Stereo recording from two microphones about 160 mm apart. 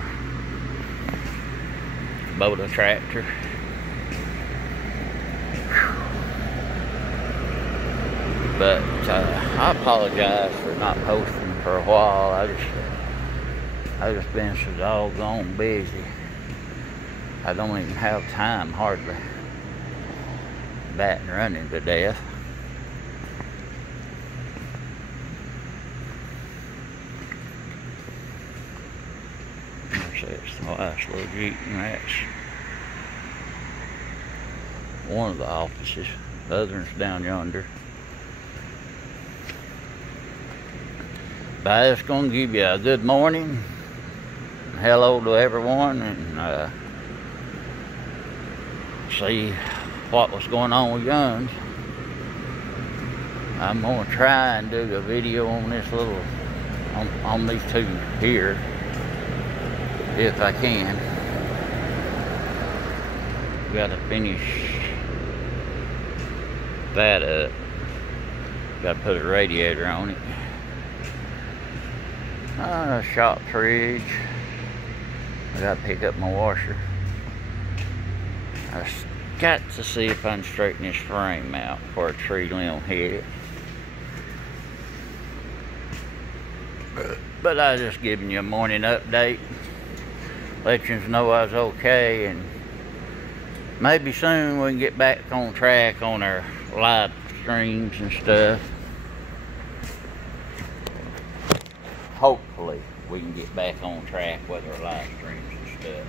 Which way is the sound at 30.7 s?
5° left (ahead or behind).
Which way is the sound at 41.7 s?
20° left (ahead or behind).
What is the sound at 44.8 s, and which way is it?
Speech, 20° left (ahead or behind).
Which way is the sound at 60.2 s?
20° left (ahead or behind).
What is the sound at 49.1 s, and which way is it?
Speech, 10° left (ahead or behind).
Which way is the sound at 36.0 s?
25° left (ahead or behind).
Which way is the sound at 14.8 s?
5° right (ahead or behind).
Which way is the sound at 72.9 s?
15° left (ahead or behind).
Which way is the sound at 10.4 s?
15° right (ahead or behind).